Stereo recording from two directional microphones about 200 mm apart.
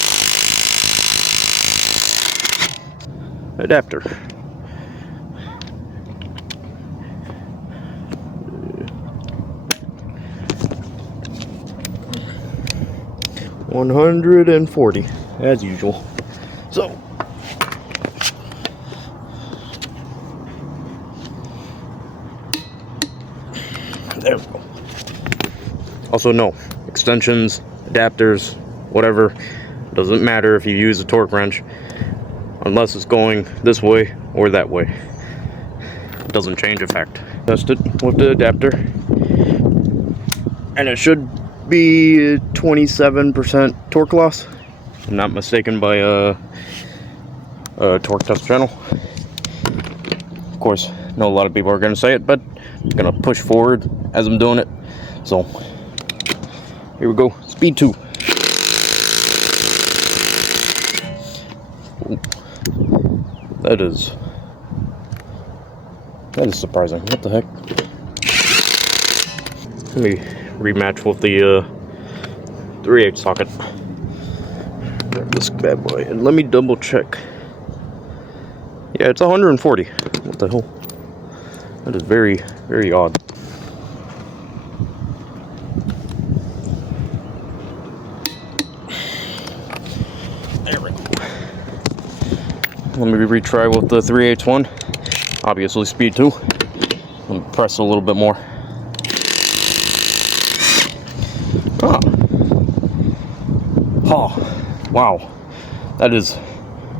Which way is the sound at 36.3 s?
15° left (ahead or behind).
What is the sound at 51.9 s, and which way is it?
Speech, 5° left (ahead or behind).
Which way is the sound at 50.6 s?
20° left (ahead or behind).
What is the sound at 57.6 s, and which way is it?
Speech, 20° left (ahead or behind).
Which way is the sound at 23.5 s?
40° left (ahead or behind).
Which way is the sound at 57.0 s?
Centre (ahead or behind).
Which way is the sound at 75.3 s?
Centre (ahead or behind).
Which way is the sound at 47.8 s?
20° left (ahead or behind).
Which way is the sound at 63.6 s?
10° left (ahead or behind).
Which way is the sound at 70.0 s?
Centre (ahead or behind).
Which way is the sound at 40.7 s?
5° left (ahead or behind).